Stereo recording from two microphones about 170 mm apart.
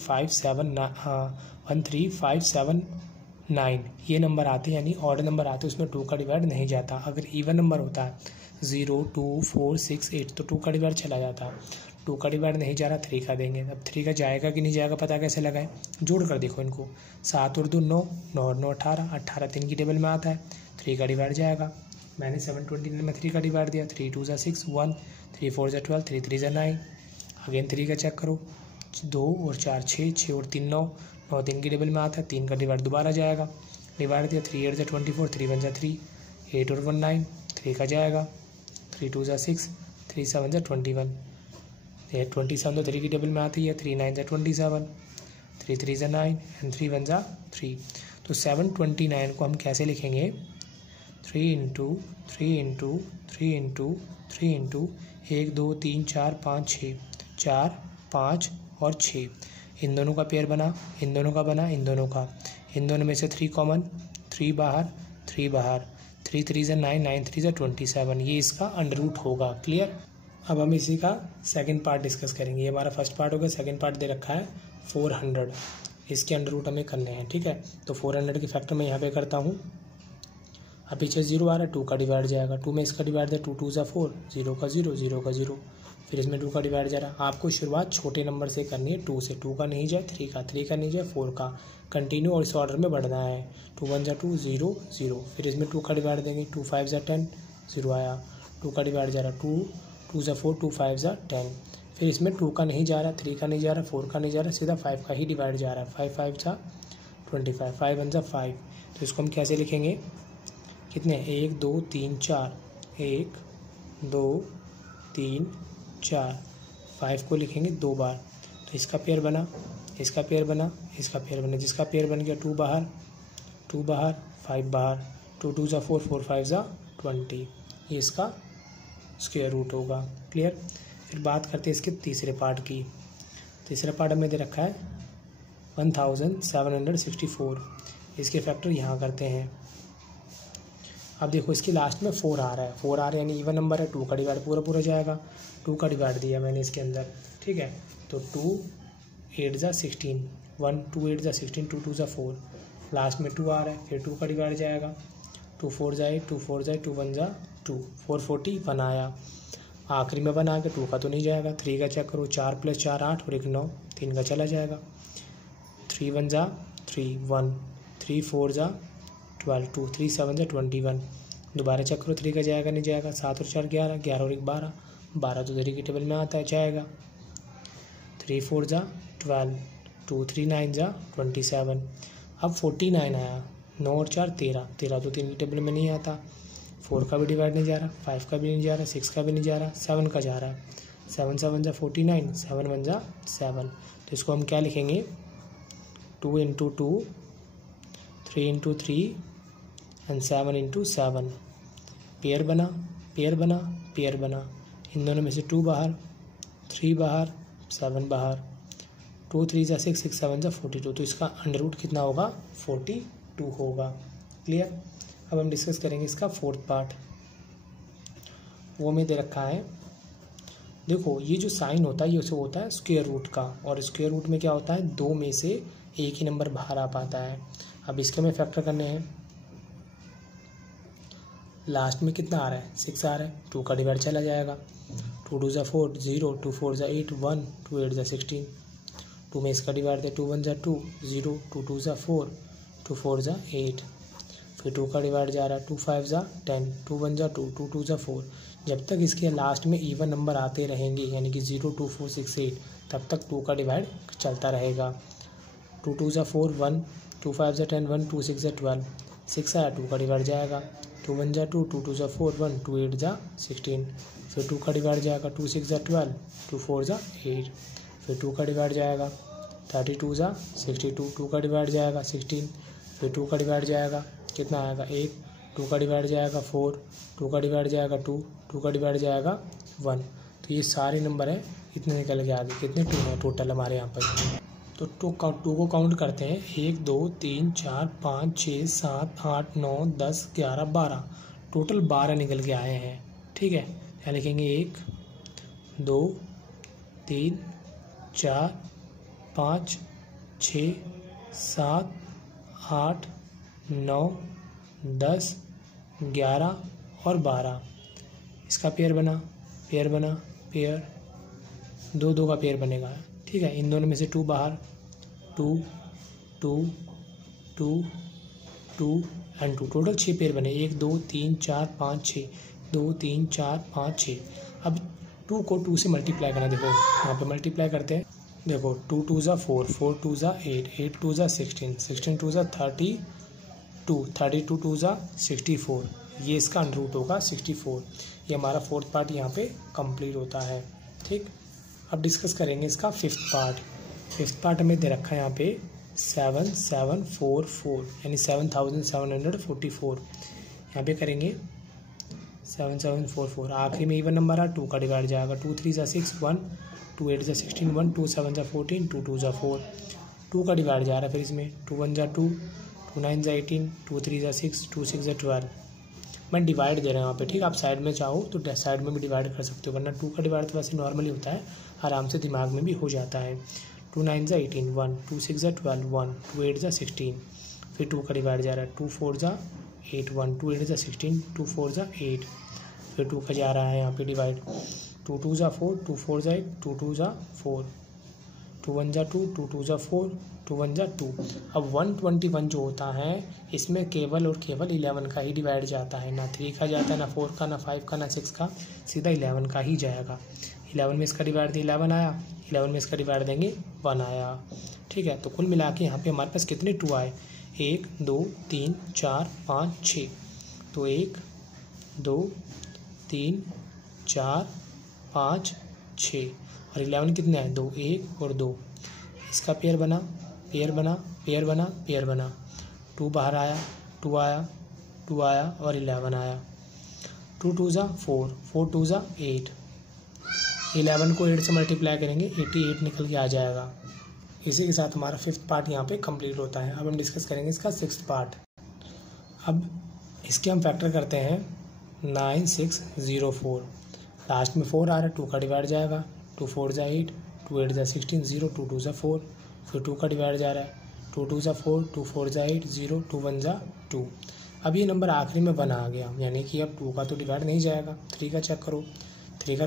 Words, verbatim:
Five seven one three five seven nine ये number आते हैं, यानी ऑड नंबर आते हैं, उसमें टू का डिवाइड नहीं जाता। अगर इवन नंबर होता है zero two four six eight तो टू का डिवाइड चला जाता, टू का डिवाइड नहीं जा रहा, थ्री का देंगे। अब थ्री का जाएगा कि नहीं जाएगा पता कैसे लगाएं, जोड़ कर देखो इनको, सात और दो नौ, नौ और नौ अठारह, अट्ठारह तीन की टेबल में आता है, थ्री का डिवाइड जाएगा। मैंने सेवन ट्वेंटी नाइन में थ्री का डिवाइड दिया, थ्री टू ज़ा सिक्स वन, थ्री फोर ज़ा ट्वेल्व, थ्री थ्री ज़ा नाइन। अगेन थ्री का चेक करो, दो और चार छः, छः और तीन नौ, नौ तीन की टेबल में आता है, तीन का डिवाइड दोबारा जाएगा, डिवाइड दिया, थ्री एट ज़ा ट्वेंटी फोर, थ्री वन ज़ा थ्री, एट और वन नाइन, थ्री का जाएगा, थ्री टू ज़ा सिक्स, थ्री सेवन ज़ा ट्वेंटी वन, ट्वेंटी सेवन तो थ्री की टेबल में आती है, थ्री नाइन ज़ा ट्वेंटी सेवन, थ्री थ्री ज़ा नाइन एंड थ्री वन ज़ा थ्री। तो सेवन ट्वेंटी नाइन को हम कैसे लिखेंगे, three into three into three into three into एक दो तीन चार पाँच छः, चार पाँच और छः, इन दोनों का पेयर बना, इन दोनों का बना, इन दोनों का, इन दोनों में से थ्री कॉमन, थ्री बाहर, थ्री बाहर, थ्री थ्री ज़ा नाइन, नाइन थ्री ज़ा ट्वेंटी सेवन, ये इसका अंडर रूट होगा। क्लियर। अब हम इसी का सेकंड पार्ट डिस्कस करेंगे। ये हमारा फर्स्ट पार्ट होगा, सेकंड पार्ट दे रखा है फोर हंड्रेड, इसके अंडर रूट हमें करने हैं। ठीक है, तो फोर हंड्रेड के फैक्टर मैं यहाँ पे करता हूँ। अब पीछे जीरो आ रहा है, टू का डिवाइड जाएगा, टू में इसका डिवाइड दिया, टू टू ज़ा फोर, जीरो का जीरो, जीरो का जीरो, फिर इसमें टू का डिवाइड जा रहा है। आपको शुरुआत छोटे नंबर से करनी है, टू से, टू का नहीं जाए थ्री का, थ्री का नहीं जाए फोर का, कंटिन्यू और इस ऑर्डर में बढ़ना है। टू वन ज़ा टू, जीरो जीरो, फिर इसमें टू का डिवाइड देंगे, टू फाइव ज़ा टेन, जीरो आया, टू का डिवाइड जा रहा, टू टू ज़ा फोर, टू फाइव ज़ा टेन, फिर इसमें टू का नहीं जा रहा, थ्री का नहीं जा रहा, फोर का नहीं जा रहा, सीधा फाइव का ही डिवाइड जा रहा है, फाइव फाइव ज़ा ट्वेंटी फाइव, फाइव वन ज़ा फाइव। तो इसको हम कैसे लिखेंगे, कितने, एक दो तीन चार, एक दो तीन चार, फाइव को लिखेंगे दो बार, तो इसका पेयर बना, इसका पेयर बना, इसका पेयर बना, जिसका पेयर बन गया टू बाहर, टू बाहर, फाइव बाहर, टू टू ज़ा फोर, फोर फाइव ज़ा ट्वेंटी, ये इसका स्क्वायर रूट होगा। क्लियर। फिर बात करते हैं इसके तीसरे पार्ट की। तीसरा पार्ट हमें दे रखा है one thousand seven hundred sixty four, इसके फैक्टर यहाँ करते हैं। अब देखो इसकी लास्ट में फोर आ रहा है, फोर आ रहा है यानी इवन नंबर है, टू का डिवाइड पूरा पूरा जाएगा, टू का डिवाइड दिया मैंने इसके अंदर। ठीक है, तो टू एट ज़ा सिक्सटीन, वन टू एट ज़ा सिक्सटीन, टू टू ज़ा फोर, लास्ट में टू आ रहा है, फिर टू का डिवाइड जाएगा, टू फोर ज़ा एट, टू फोर ज़ा टू वन ज़ा टू, फोर फोर्टी वन आया, आखिरी में बना के टू का तो नहीं जाएगा, थ्री का चेक करो, चार प्लस चार आठ और एक नौ, तीन का चला जाएगा, थ्री वन ज़ा थ्री वन, थ्री फोर ज़ा ट्वेल्व, टू थ्री सेवन ज़ा ट्वेंटी वन, दोबारा चेक करो, थ्री का जाएगा नहीं जाएगा, सात और चार ग्यारह, ग्यारह और एक बारह, बारह तो थ्री की टेबल में आता है, जाएगा, थ्री फोर ज़ा ट्वेल्व, टू थ्री नाइन ज़ा ट्वेंटी सेवन। अब फोर्टी नाइन आया, नौ और चार तेरह, तेरह तो तीन की टेबल में नहीं आता, फोर का भी डिवाइड नहीं जा रहा, फाइव का भी नहीं जा रहा, सिक्स का भी नहीं जा रहा, सेवन का जा रहा है, सेवन सेवन ज़ा फोर्टी नाइन, सेवन वन ज़ा सेवन। तो इसको हम क्या लिखेंगे, two into two, three into three and seven into seven, pair बना, पेयर बना, पेयर बना, इन दोनों में से टू बाहर, थ्री बाहर, सेवन बाहर, टू थ्री ज़ा सिक्स, सिक्स सेवन ज़ा फोर्टी टू, तो इसका अंडर रूट कितना होगा, फोर्टी टू होगा। क्लियर। अब हम डिस्कस करेंगे इसका फोर्थ पार्ट, वो में दे रखा है। देखो ये जो साइन होता है ये उसे होता है स्क्वायर रूट का, और स्क्वायर रूट में क्या होता है, दो में से एक ही नंबर बाहर आ पाता है। अब इसके में फैक्टर करने हैं, लास्ट में कितना आ रहा है, सिक्स आ रहा है, टू का डिवाइड चला जाएगा, टू टू ज़ा फोर, जीरो, टू फोर ज़ा एट, वन, टू एट ज़ा सिक्सटीन, टू में इसका डिवाइड है, टू वन ज़ा टू, जीरो, टू टू ज़ा फोर, टू फोर ज़ा एट, फिर टू का डिवाइड जा रहा है, टू फाइव ज़ा टेन, टू वन ज़ा टू, टू टू ज़ा फोर। जब तक इसके लास्ट में इवन नंबर आते रहेंगे यानी कि zero to four six eight, तब तक टू का डिवाइड चलता रहेगा। टू टू ज़ा फोर, वन, टू फाइव ज़ा टेन, वन, टू सिक्स ज़ा ट्वेल्व, सिक्स आया, टू का डिवाइड जाएगा, टू वन ज़ा टू, टू टू ज़ा फोर, वन, टू एट ज़ा सिक्सटीन, फिर टू का डिवाइड जाएगा, टू सिक्स ज़ा ट्वेल्व, टू फोर ज़ा एट, फिर टू का डिवाइड जाएगा, थर्टी टू ज़ा सिक्सटी टू, टू का डिवाइड जाएगा सिक्सटीन, फिर टू का डिवाइड जाएगा, कितना आएगा एक, टू का डिवाइड जाएगा फोर, टू का डिवाइड जाएगा टू, टू का डिवाइड जाएगा वन। तो ये सारे नंबर हैं, इतने निकल के आगे, कितने टू हैं टोटल हमारे यहाँ पर। तो टू टू को काउंट करते हैं, एक दो तीन चार पाँच छः सात आठ नौ दस ग्यारह बारह, टोटल बारह निकल के आए हैं। ठीक है, यहाँ लिखेंगे एक दो तीन चार पाँच छः सात आठ नौ दस ग्यारह और बारह। इसका पेयर बना, पेयर बना, पेयर, दो दो का पेयर बनेगा। ठीक है, इन दोनों में से टू बाहर, to to to to and to, total छः पेयर बने, एक दो तीन चार पाँच छः, दो तीन चार पाँच छः। अब टू को टू से मल्टीप्लाई करना, देखो यहाँ पे मल्टीप्लाई करते हैं, देखो टू टू ज़ा फोर, फोर टू ज़ा एट, एट टू ज़ा सिक्सटीन, सिक्सटीन टू ज़ा thirty two, thirty two to ज़ा सिक्सटी फोर, ये इसका अंडर रूट होगा सिक्सटी फोर। ये हमारा फोर्थ पार्ट यहाँ पे कंप्लीट होता है। ठीक, अब डिस्कस करेंगे इसका फिफ्थ पार्ट। फिफ्थ पार्ट हमें दे रखा है यहाँ पे सेवन सेवन फोर फोर, यानी seven thousand seven hundred forty four. यहाँ पे करेंगे सेवन सेवन फोर फोर, आखिरी में इवन नंबर आ, टू का डिवाइड जाएगा, टू थ्री ज़ा सिक्स, वन, टू एट ज़ा सिक्सटीन, वन, टू सेवन ज़ा फोर्टीन, टू टू ज़ा फोर, टू का डिवाइड जा रहा है, फिर इसमें टू वन ज़ा टू, टू नाइन ज़ा एटीन, टू थ्री ज़ा सिक्स, टू सिक्स ज़ा ट्वेल्व। मैं डिवाइड दे रहा हूँ यहाँ पे। ठीक, आप साइड में चाहो तो साइड में भी डिवाइड कर सकते हो, वरना टू का डिवाइड तो वैसे नॉर्मली होता है, आराम से दिमाग में भी हो जाता है। टू नाइन ज़ा एटीन, वन, टू सिक्स ज़ा ट्वेल्व, वन, टू एट ज़ा सिक्सटीन, फिर टू का डिवाइड जा रहा है, टू फोर ज़ा एट, वन, टू एट ज़ा सिक्सटीन, टू फोर ज़ा एट, फिर टू का जा रहा है यहाँ पे डिवाइड, टू टू ज़ा फोर, टू फोर ज़ा एट, टू टू ज़ा फोर, टू वन ज़ा टू, टू टू ज़ा फोर, टू वन ज़ा टू। अब वन ट्वेंटी वन जो होता है इसमें केवल और केवल इलेवन का ही डिवाइड जाता है, ना थ्री का जाता है, ना फोर का, ना फाइव का, ना सिक्स का, सीधा इलेवन का ही जाएगा। इलेवन में इसका डिवाइड दिया, इलेवन आया, इलेवन में इसका डिवाइड देंगे, वन आया। ठीक है, तो कुल मिला के यहाँ पे हमारे पास कितने टू आए, एक दो तीन चार पाँच छः, तो एक दो तीन चार पाँच छः, और इलेवन कितने आए, दो, एक और दो। इसका पेयर बना, पेयर बना, पेयर बना, पेयर बना, टू बाहर आया, टू आया, टू आया और इलेवन आया, टू टू ज़ा फोर, फोर टू ज़ा एट, इलेवन को एट से मल्टीप्लाई करेंगे, एटी एट निकल के आ जाएगा। इसी के साथ हमारा फिफ्थ पार्ट यहाँ पे कंप्लीट होता है। अब हम डिस्कस करेंगे इसका सिक्स्थ पार्ट। अब इसके हम फैक्टर करते हैं nine six zero four, last में फोर आ रहा है, टू का डिवाइड जाएगा, टू फोर ज़ा एट, टू एट ज़ा सिक्सटीन, ज़ीरो, टू टू ज़ा फोर, फिर टू का डिवाइड जा रहा है, टू टू ज़ा फोर, टू फोर ज़ा एट, ज़ीरो, टू वन ज़ा टू। अब ये नंबर आखिरी में वन आ गया, यानी कि अब टू का तो डिवाइड नहीं जाएगा, थ्री का चेक करो, थ्री का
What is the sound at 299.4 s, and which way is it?
A man's voice, 45° left (ahead or behind).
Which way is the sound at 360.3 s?
45° left (ahead or behind).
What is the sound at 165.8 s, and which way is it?
A man's voice, 50° left (ahead or behind).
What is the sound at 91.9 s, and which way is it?
Speech, 35° left (ahead or behind).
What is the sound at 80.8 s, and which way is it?
Speech, 30° left (ahead or behind).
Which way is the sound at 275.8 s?
30° left (ahead or behind).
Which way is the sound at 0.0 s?
45° left (ahead or behind).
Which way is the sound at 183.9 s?
45° left (ahead or behind).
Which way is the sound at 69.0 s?
40° left (ahead or behind).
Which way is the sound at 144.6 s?
45° left (ahead or behind).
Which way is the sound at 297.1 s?
55° left (ahead or behind).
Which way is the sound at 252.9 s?
30° left (ahead or behind).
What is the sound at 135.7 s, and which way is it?
Speech, 45° left (ahead or behind).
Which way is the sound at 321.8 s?
40° left (ahead or behind).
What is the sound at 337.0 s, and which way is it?
Speech, 25° left (ahead or behind).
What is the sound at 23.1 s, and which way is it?
Speech, 70° left (ahead or behind).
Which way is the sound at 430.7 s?
30° left (ahead or behind).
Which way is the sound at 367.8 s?
35° left (ahead or behind).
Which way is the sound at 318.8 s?
45° left (ahead or behind).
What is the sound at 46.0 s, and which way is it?
A man's voice, 65° left (ahead or behind).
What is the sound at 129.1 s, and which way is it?
Speech, 40° left (ahead or behind).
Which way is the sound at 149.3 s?
50° left (ahead or behind).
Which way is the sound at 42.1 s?
50° left (ahead or behind).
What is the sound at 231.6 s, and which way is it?
Speech, 30° left (ahead or behind).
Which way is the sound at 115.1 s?
45° left (ahead or behind).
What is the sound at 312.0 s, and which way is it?
A man's voice, 40° left (ahead or behind).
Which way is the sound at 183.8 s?
45° left (ahead or behind).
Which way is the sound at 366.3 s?
40° left (ahead or behind).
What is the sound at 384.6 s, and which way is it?
A man's voice, 50° left (ahead or behind).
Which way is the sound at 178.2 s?
55° left (ahead or behind).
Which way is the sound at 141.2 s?
50° left (ahead or behind).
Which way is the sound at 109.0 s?
50° left (ahead or behind).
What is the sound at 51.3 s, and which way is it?
A man's voice, 70° left (ahead or behind).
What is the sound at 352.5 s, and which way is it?
Speech, 55° left (ahead or behind).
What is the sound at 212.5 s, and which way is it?
Speech, 45° left (ahead or behind).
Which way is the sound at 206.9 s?
40° left (ahead or behind).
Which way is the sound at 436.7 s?
30° left (ahead or behind).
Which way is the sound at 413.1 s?
40° left (ahead or behind).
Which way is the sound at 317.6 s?
45° left (ahead or behind).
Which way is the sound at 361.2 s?
50° left (ahead or behind).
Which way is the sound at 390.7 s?
40° left (ahead or behind).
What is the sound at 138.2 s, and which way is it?
Speech, 50° left (ahead or behind).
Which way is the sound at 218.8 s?
40° left (ahead or behind).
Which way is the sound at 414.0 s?
40° left (ahead or behind).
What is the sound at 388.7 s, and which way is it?
Speech, 50° left (ahead or behind).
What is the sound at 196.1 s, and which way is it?
A man's voice, 45° left (ahead or behind).